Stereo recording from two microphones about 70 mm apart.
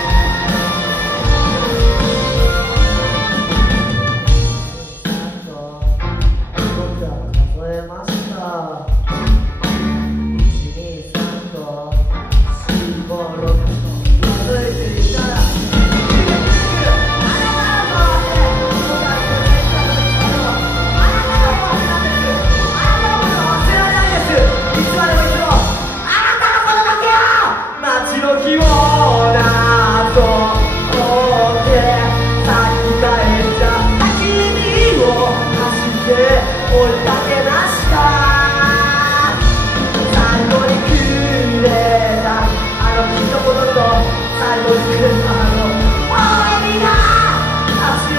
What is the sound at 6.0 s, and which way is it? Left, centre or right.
Music, left.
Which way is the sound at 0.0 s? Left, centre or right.
Left.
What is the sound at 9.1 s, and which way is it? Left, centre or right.
Music, left.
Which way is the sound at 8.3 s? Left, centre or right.
Left.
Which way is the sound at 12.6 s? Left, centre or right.
Left.